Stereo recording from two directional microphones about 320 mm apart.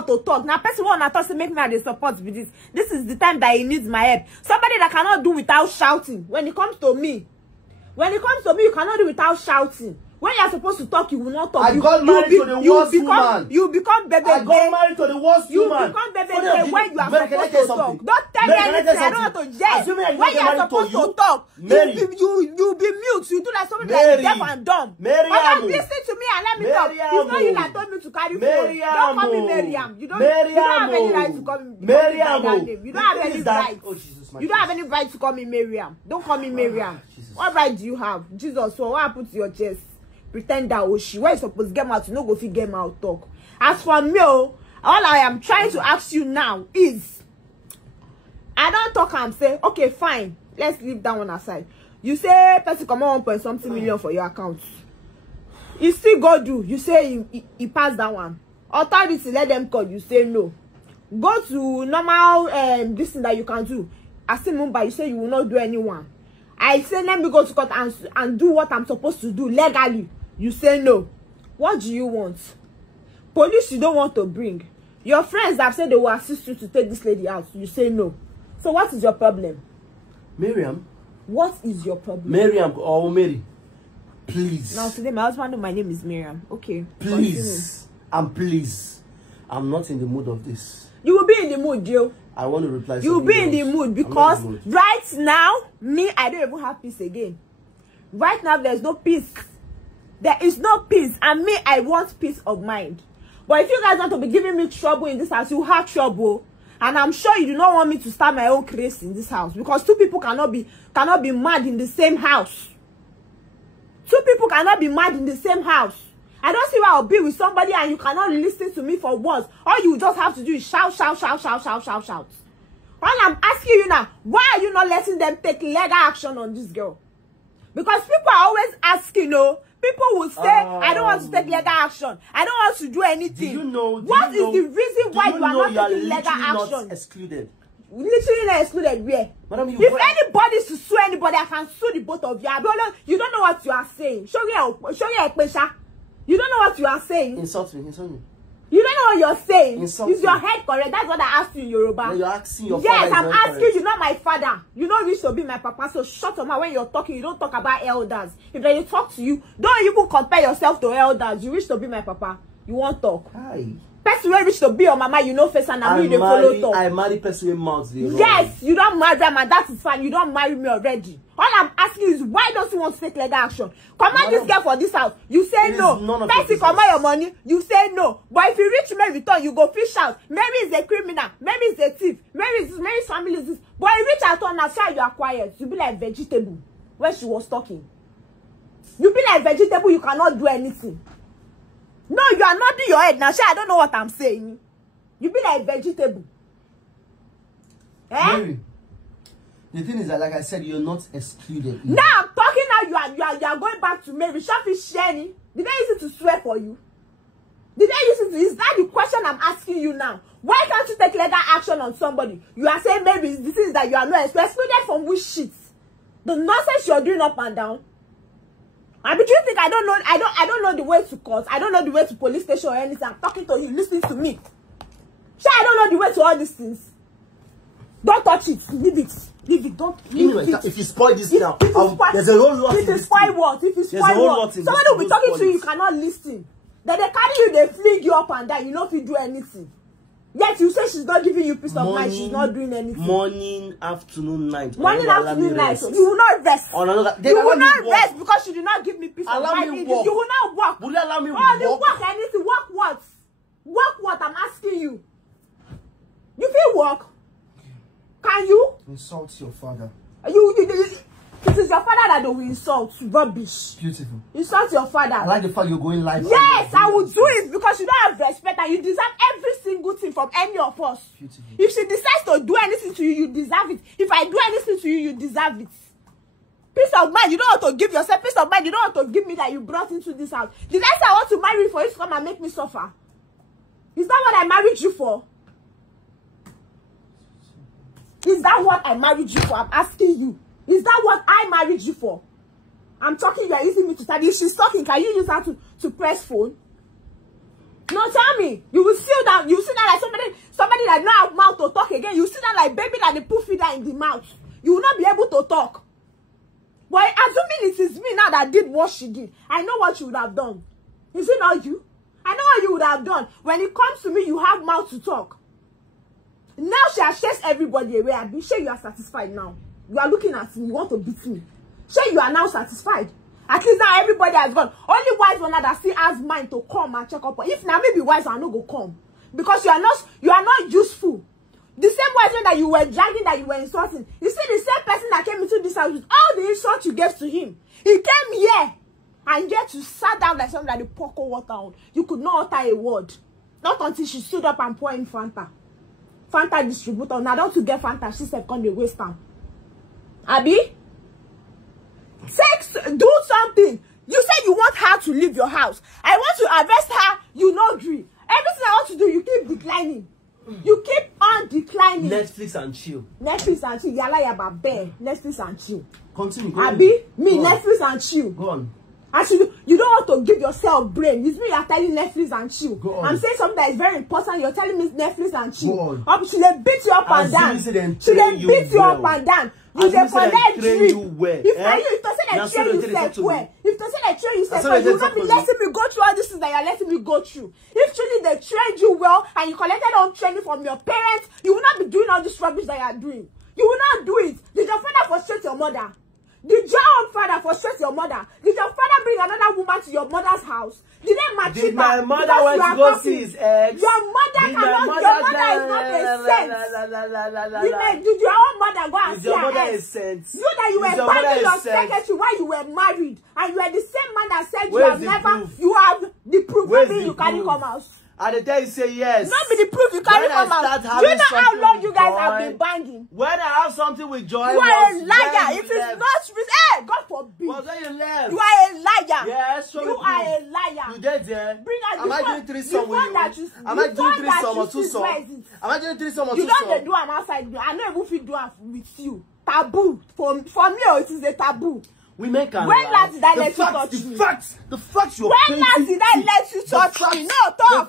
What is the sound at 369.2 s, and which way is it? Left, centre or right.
A woman's voice, centre.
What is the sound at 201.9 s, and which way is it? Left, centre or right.
Speech, centre.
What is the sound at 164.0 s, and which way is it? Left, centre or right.
Speech, centre.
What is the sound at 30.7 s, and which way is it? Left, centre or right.
A man's voice, centre.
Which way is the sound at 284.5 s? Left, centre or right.
Centre.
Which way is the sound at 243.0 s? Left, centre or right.
Centre.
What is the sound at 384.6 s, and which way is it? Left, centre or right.
A woman's voice, centre.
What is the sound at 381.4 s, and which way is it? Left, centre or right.
A woman's voice, centre.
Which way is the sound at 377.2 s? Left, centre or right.
Centre.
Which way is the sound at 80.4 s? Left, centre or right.
Centre.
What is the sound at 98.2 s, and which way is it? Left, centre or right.
A woman's voice, centre.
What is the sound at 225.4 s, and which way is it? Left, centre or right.
Speech, centre.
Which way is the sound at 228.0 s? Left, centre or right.
Centre.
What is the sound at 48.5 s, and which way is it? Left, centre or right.
A woman's voice, centre.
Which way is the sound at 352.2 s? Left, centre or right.
Centre.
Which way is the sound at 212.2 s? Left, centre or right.
Centre.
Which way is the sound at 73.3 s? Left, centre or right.
Centre.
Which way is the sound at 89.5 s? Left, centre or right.
Centre.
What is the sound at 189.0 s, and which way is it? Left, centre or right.
Speech, centre.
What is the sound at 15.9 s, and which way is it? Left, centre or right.
Speech, centre.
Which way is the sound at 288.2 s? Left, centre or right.
Centre.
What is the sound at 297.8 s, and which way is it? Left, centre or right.
A woman's voice, centre.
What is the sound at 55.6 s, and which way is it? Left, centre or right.
A woman's voice, centre.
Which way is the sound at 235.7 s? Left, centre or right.
Centre.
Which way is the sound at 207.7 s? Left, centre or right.
Centre.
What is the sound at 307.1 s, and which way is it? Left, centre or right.
A woman's voice, centre.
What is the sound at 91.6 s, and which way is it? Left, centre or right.
A woman's voice, centre.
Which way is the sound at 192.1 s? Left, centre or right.
Centre.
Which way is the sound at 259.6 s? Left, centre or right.
Centre.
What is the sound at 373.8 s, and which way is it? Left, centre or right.
A woman's voice, centre.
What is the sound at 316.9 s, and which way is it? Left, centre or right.
A woman's voice, centre.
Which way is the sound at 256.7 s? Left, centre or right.
Centre.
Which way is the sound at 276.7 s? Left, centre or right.
Centre.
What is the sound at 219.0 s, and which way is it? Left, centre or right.
Speech, centre.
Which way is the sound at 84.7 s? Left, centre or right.
Centre.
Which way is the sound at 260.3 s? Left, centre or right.
Centre.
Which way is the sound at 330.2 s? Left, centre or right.
Centre.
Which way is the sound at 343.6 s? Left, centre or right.
Centre.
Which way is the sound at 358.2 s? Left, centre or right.
Centre.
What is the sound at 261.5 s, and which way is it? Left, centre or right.
A woman's voice, centre.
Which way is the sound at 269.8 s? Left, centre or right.
Centre.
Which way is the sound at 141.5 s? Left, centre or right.
Centre.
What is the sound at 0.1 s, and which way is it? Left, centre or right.
Speech, centre.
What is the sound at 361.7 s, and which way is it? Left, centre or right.
A woman's voice, centre.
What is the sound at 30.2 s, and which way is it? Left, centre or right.
A man's voice, centre.